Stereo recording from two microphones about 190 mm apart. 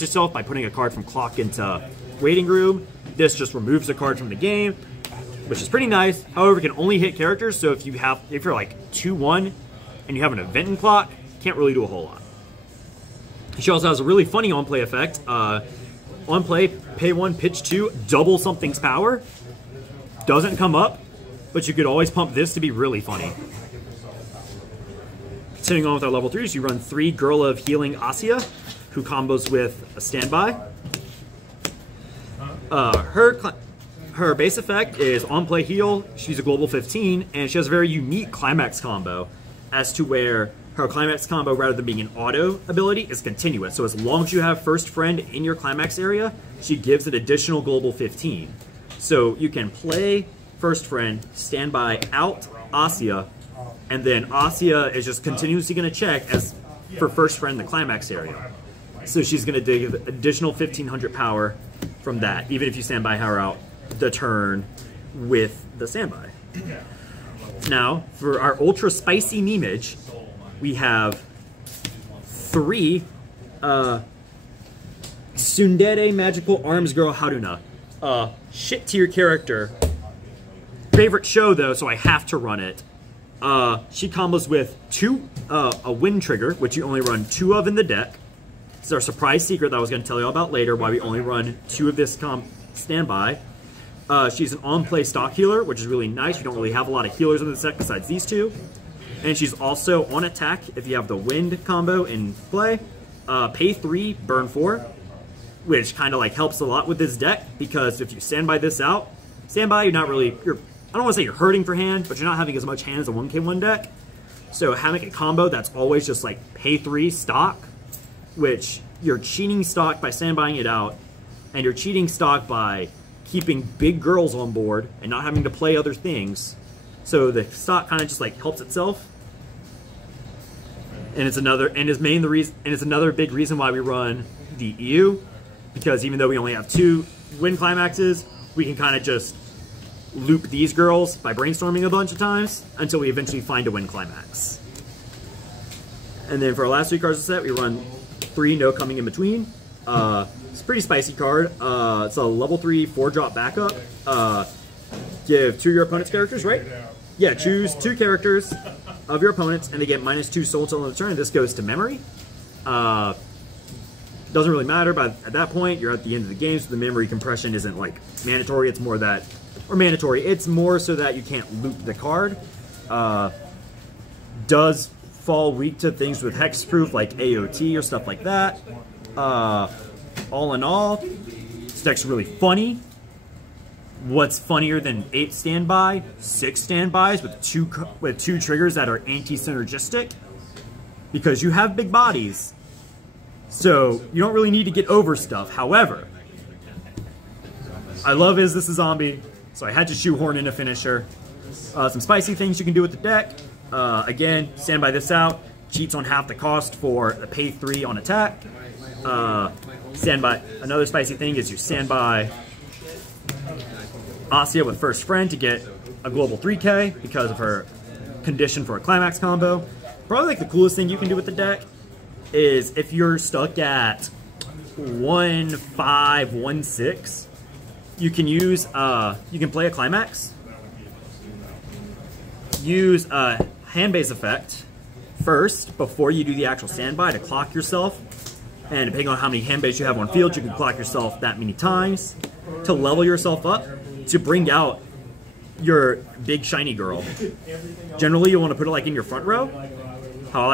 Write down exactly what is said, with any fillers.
yourself by putting a card from Clock into Waiting Room. This just removes a card from the game, which is pretty nice. However, it can only hit characters, so if you have, if you're like two one and you have an event in Clock, can't really do a whole lot. She also has a really funny on-play effect. Uh, on play, pay one, pitch two, double something's power. Doesn't come up, but you could always pump this to be really funny. Continuing on with our level threes, you run three Girl of Healing Asia, who combos with a standby. Uh, her her base effect is on play heal. She's a global fifteen, and she has a very unique climax combo as to where her climax combo, rather than being an auto ability, is continuous. So as long as you have First Friend in your climax area, she gives an additional global fifteen. So you can play First Friend, standby out Asia, and then Asia is just continuously going to check as for First Friend in the climax area. So she's going to give additional fifteen hundred power from that, even if you standby her out the turn with the standby. Now, for our ultra spicy Memeage, we have three uh, Tsundere Magical Arms Girl Haruna. Uh, shit tier character. Favorite show though, so I have to run it. Uh, she combos with two, uh, a Wind Trigger, which you only run two of in the deck. This is our surprise secret that I was going to tell you all about later, why we only run two of this comp standby. Uh, she's an on-play stock healer, which is really nice. We don't really have a lot of healers in the deck besides these two. And she's also on attack if you have the Wind combo in play. Uh, pay three, burn four, which kind of like helps a lot with this deck, because if you standby this out, standby, you're not really, you're, I don't want to say you're hurting for hand, but you're not having as much hand as a one K one deck. So having a combo that's always just like pay three stock, which you're cheating stock by standbying it out, and you're cheating stock by keeping big girls on board and not having to play other things. So the stock kind of just like helps itself. And it's another, and is main the reason, and it's another big reason why we run the E U, because even though we only have two Wind climaxes, we can kind of just loop these girls by brainstorming a bunch of times until we eventually find a Wind climax. And then for our last three cards of the set, we run three No Coming In Between. Uh, it's a pretty spicy card. Uh, it's a level three four drop backup. Uh, give two of your opponent's characters, right? Yeah, choose two characters of your opponents, and they get minus two soul till on the turn. This goes to memory. Uh, doesn't really matter, but at that point, you're at the end of the game, so the memory compression isn't like mandatory. It's more that, or mandatory. It's more so that you can't loop the card. Uh, does fall weak to things with hexproof like A O T or stuff like that. Uh, all in all, this deck's really funny. What's funnier than eight standby? Six standbys with two with two triggers that are anti-synergistic, because you have big bodies, so you don't really need to get over stuff. However, I love Is This a Zombie, so I had to shoehorn in a finisher. Uh, some spicy things you can do with the deck. Uh, again, standby this out. Cheats on half the cost for the pay three on attack. Uh, standby. Another spicy thing is you standby Asia with First Friend to get a global three K because of her condition for a climax combo. Probably like the coolest thing you can do with the deck is if you're stuck at one five, one six, you can use uh you can play a climax, use a hand base effect first before you do the actual standby to clock yourself, and depending on how many hand base you have on field, you can clock yourself that many times to level yourself up to bring out your big shiny girl. Generally, you want to put it like in your front row.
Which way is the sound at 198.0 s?
15° left (ahead or behind).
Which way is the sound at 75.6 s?
25° left (ahead or behind).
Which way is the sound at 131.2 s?
5° left (ahead or behind).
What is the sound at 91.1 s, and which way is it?
Speech, 10° left (ahead or behind).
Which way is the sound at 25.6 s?
Centre (ahead or behind).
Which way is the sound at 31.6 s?
15° left (ahead or behind).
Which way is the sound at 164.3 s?
15° left (ahead or behind).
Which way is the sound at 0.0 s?
10° left (ahead or behind).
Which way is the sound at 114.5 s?
15° left (ahead or behind).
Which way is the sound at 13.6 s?
Centre (ahead or behind).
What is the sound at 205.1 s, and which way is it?
Speech, 10° left (ahead or behind).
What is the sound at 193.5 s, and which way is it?
Speech, 15° left (ahead or behind).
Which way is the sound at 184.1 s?
15° left (ahead or behind).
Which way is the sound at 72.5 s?
15° left (ahead or behind).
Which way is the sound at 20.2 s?
10° left (ahead or behind).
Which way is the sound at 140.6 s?
15° left (ahead or behind).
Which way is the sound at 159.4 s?
20° left (ahead or behind).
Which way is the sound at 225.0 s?
10° left (ahead or behind).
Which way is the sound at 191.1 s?
15° left (ahead or behind).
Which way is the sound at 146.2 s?
10° left (ahead or behind).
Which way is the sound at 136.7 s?
10° left (ahead or behind).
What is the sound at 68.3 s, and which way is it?
Speech, 10° left (ahead or behind).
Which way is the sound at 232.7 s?
5° left (ahead or behind).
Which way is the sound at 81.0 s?
10° left (ahead or behind).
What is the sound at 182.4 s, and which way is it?
Speech, 10° left (ahead or behind).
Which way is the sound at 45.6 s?
15° left (ahead or behind).